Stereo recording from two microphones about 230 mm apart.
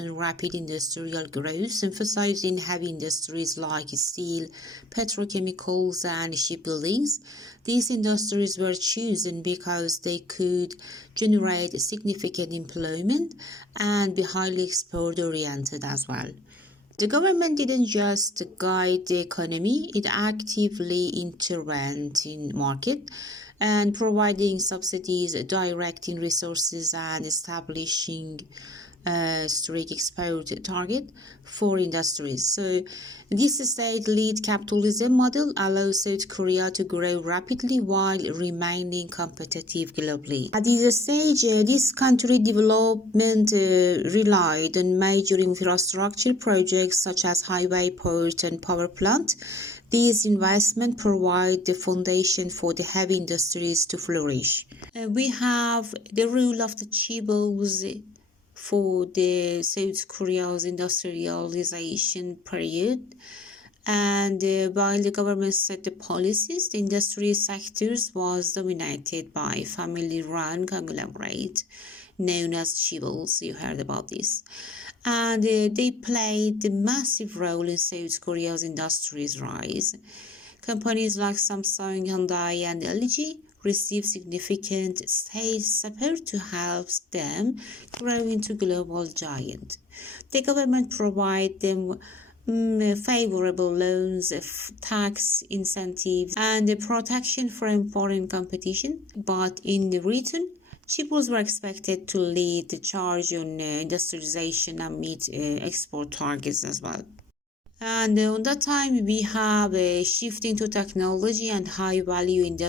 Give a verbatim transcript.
rapid industrial growth, emphasized in heavy industries like steel, petrochemicals, and shipbuildings. These industries were chosen because they could generate significant employment and be highly export-oriented as well. The government didn't just guide the economy, it actively intervened in market and providing subsidies, directing resources, and establishing a strict export target for industries. So this state-led capitalism model allows South Korea to grow rapidly while remaining competitive globally. At this stage, uh, this country development uh, relied on major infrastructure projects such as highway, port, and power plant. These investments provide the foundation for the heavy industries to flourish. Uh, we have the rule of the chaebols for the South Korea's industrialization period, and uh, while the government set the policies, the industry sectors was dominated by family-run conglomerates known as chaebols. You heard about this. And uh, they played a massive role in South Korea's industry's rise. Companies like Samsung, Hyundai, and L G received significant state support to help them grow into global giant. The government provided them um, favorable loans, tax incentives, and protection from foreign competition, but in return, chaebols were expected to lead the charge on uh, industrialization and meet uh, export targets as well. And uh, on that time, we have a shifting to technology and high-value industry.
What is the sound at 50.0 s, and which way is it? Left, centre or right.
Speech, centre.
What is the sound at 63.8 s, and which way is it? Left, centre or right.
Speech, centre.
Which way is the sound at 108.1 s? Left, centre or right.
Centre.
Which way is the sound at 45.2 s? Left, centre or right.
Centre.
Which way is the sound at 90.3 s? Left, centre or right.
Centre.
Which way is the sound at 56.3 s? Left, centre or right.
Centre.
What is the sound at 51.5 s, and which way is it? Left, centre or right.
Speech, centre.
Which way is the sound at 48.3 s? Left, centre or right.
Centre.